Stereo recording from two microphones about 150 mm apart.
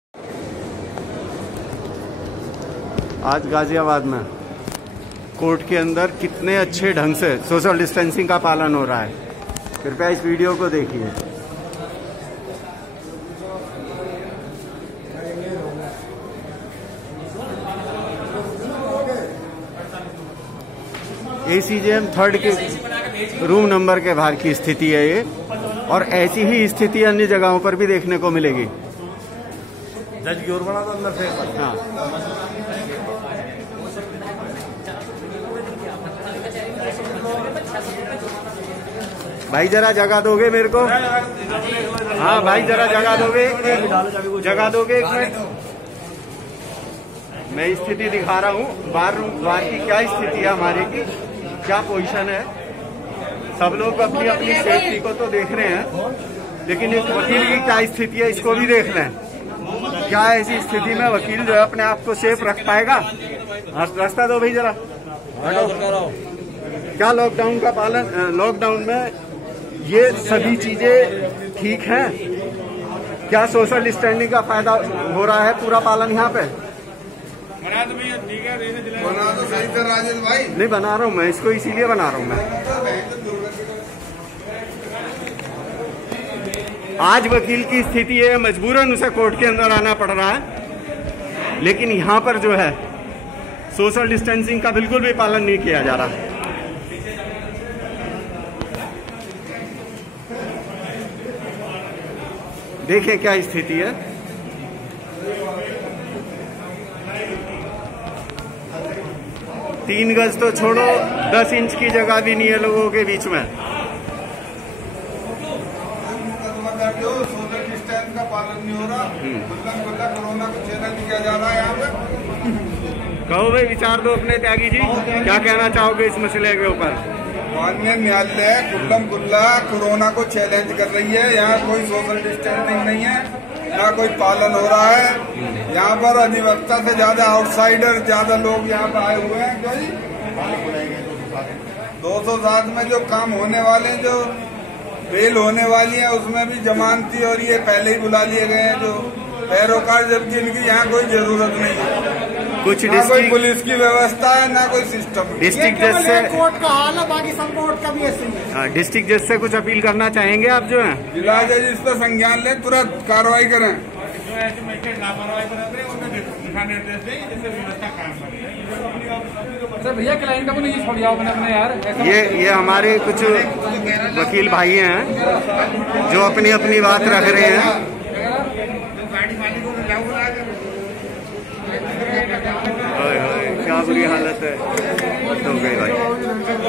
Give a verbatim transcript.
आज गाजियाबाद में कोर्ट के अंदर कितने अच्छे ढंग से सोशल डिस्टेंसिंग का पालन हो रहा है, कृपया इस वीडियो को देखिए। एसीजेएम थर्ड के रूम नंबर के बाहर की स्थिति है ये, और ऐसी ही स्थिति अन्य जगहों पर भी देखने को मिलेगी। जज की ओर बड़ा तो अंदर से हाँ भाई जरा जगह दोगे मेरे को? हाँ भाई जरा जगह दोगे, जगह दोगे एक मिनट। मैं स्थिति दिखा रहा हूँ बार बार की क्या स्थिति है, हमारे की क्या पोजीशन है। सब लोग अपनी अपनी सेफ्टी को तो देख रहे हैं, लेकिन इस वकील की क्या स्थिति है इसको भी देख लें। क्या ऐसी स्थिति में वकील जो है अपने आप को सेफ रख पाएगा? रास्ता दो भाई जरा। क्या लॉकडाउन का पालन, लॉकडाउन में ये सभी चीजें ठीक हैं? क्या सोशल डिस्टेंसिंग का फायदा हो रहा है पूरा पालन यहाँ पे? बना तो भैया ठीक है, बना तो सही कर राजेश भाई। नहीं बना रहा हूँ मैं, इसको इसीलिए बना रहा हूँ मैं। आज वकील की स्थिति है, मजबूरन उसे कोर्ट के अंदर आना पड़ रहा है, लेकिन यहाँ पर जो है सोशल डिस्टेंसिंग का बिल्कुल भी पालन नहीं किया जा रहा। देखें क्या स्थिति है। तीन गज तो छोड़ो, दस इंच की जगह भी नहीं है लोगों के बीच में। सोशल डिस्टेंस का पालन नहीं हो रहा, कोरोना को चैनल किया जा रहा है यहाँ पे। कहो भाई विचार दो अपने त्यागी जी, क्या कहना चाहोगे इस मसले के ऊपर? माननीय न्यायालय खुल्लम खुल्ला कोरोना को चैलेंज कर रही है। यहाँ कोई सोशल डिस्टेंसिंग नहीं है, ना कोई पालन हो रहा है। यहाँ पर अधिवक्ता से ज्यादा आउटसाइडर ज्यादा लोग यहाँ पर आए हुए हैं। कोई दो सौ सात में जो काम होने वाले, जो बेल होने वाली है, उसमें भी जमानती और ये पहले ही बुला लिए गए हैं जो पैरोकार, जबकि इनकी यहाँ कोई जरूरत नहीं है। कुछ ना कोई पुलिस की व्यवस्था है, ना कोई सिस्टम। डिस्ट्रिक्ट जज से कोर्ट का हाल है, बाकी सब कोर्ट का भी ऐसे ही है। डिस्ट्रिक्ट जज से कुछ अपील करना चाहेंगे आप जो है? जिला जज इस पर संज्ञान ले, तुरंत कार्रवाई करें। भैया क्लाइंट को नहीं छोड़ जाओ अपने यार। ये ये हमारे कुछ वकील भाई हैं जो अपनी अपनी बात रख रहे हैं। क्या बुरी हालत है, हो गई भाई।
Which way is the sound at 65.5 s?
45° left (ahead or behind).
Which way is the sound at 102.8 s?
15° right (ahead or behind).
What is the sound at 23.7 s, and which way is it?
A man's voice, 5° left (ahead or behind).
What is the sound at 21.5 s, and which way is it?
Speech, 10° left (ahead or behind).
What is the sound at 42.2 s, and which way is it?
A man's voice, centre (ahead or behind).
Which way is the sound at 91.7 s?
Centre (ahead or behind).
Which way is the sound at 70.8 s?
5° right (ahead or behind).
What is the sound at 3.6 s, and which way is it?
A man's voice, 20° right (ahead or behind).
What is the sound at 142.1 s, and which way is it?
A man's voice, 25° left (ahead or behind).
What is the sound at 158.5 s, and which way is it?
Speech, 15° right (ahead or behind).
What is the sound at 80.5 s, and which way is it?
Speech, 20° right (ahead or behind).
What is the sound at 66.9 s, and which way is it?
A man's voice, 15° right (ahead or behind).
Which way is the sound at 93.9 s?
20° left (ahead or behind).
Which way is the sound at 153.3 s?
10° left (ahead or behind).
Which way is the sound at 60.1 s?
5° right (ahead or behind).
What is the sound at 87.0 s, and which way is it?
A man's voice, 5° right (ahead or behind).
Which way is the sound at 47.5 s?
Centre (ahead or behind).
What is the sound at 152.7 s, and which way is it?
Speech, 10° right (ahead or behind).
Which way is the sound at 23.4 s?
10° right (ahead or behind).